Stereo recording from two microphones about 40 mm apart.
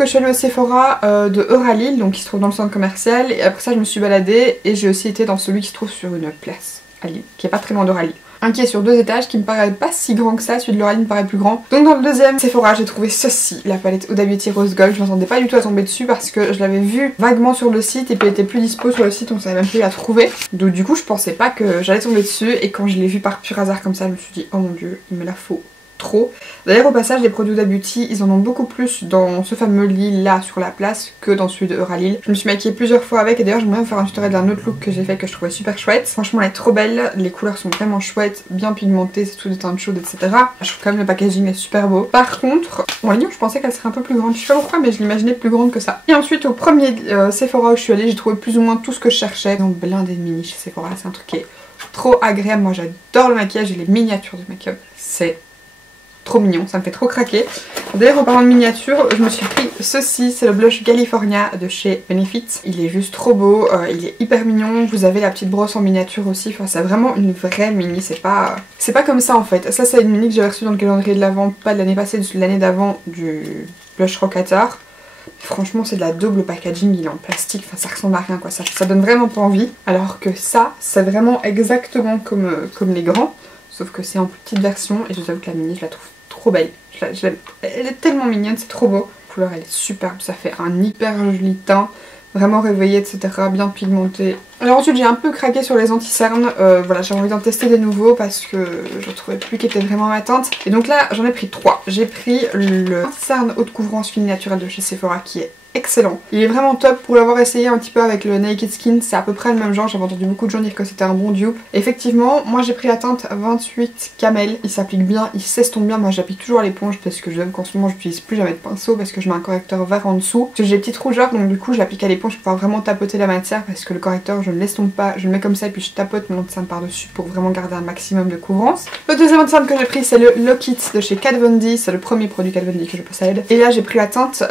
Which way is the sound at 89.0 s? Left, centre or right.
Centre.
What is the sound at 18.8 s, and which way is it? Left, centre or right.
Speech, left.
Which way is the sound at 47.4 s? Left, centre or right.
Centre.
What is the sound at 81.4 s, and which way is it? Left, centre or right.
Speech, left.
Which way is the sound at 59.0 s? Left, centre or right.
Left.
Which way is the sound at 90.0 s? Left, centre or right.
Centre.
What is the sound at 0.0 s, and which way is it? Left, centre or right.
Speech, centre.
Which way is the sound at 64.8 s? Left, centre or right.
Centre.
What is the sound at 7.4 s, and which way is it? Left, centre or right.
Speech, centre.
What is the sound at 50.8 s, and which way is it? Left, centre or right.
Speech, centre.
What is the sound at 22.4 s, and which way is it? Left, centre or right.
Speech, centre.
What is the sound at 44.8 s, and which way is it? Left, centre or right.
Speech, centre.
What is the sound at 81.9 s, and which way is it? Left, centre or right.
Speech, centre.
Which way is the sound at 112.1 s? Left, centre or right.
Centre.